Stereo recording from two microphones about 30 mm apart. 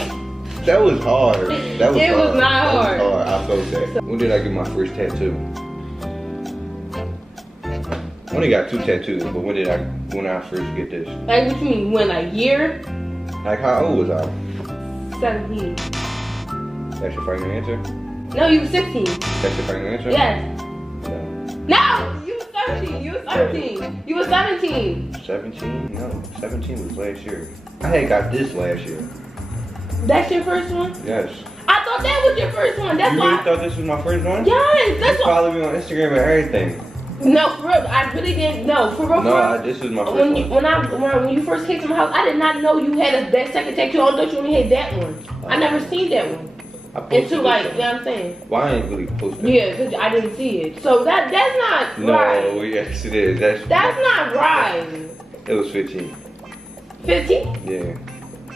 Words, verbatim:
That was hard. That was it hard. was not hard. That was hard. I felt that. When did I get my first tattoo? I only got two tattoos, but when did I, when I first get this? Like, what you mean, when, like, year? Like, how old was I? seventeen. That's your final answer? No, you were sixteen. That's your final answer? Yes. No. No! You were seventeen. You were seventeen. You were seventeen. seventeen? No. seventeen was last year. I had got this last year. That's your first one? Yes. I thought that was your first one. That's you why. You really thought this was my first one? Yes. That's you follow me on Instagram and everything. No, for real, I really didn't know. For real, no, for real. this is my first when you, one. When, I, when, when you first came to my house, I did not know you had a, that second tattoo. I thought you only had that one. Uh, I never seen that one. I Until like, you know what I'm saying? Well, I ain't really posted it. Yeah, because I didn't see it. So that that's not no, right. No, yes it is. That's, that's not right. It was fifteen. fifteen? Yeah.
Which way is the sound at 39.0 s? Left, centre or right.
Centre.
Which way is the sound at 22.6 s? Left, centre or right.
Centre.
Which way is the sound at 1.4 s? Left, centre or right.
Centre.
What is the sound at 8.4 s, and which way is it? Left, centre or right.
A man's voice, centre.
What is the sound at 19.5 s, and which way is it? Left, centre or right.
A woman's voice, centre.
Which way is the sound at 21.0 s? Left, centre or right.
Centre.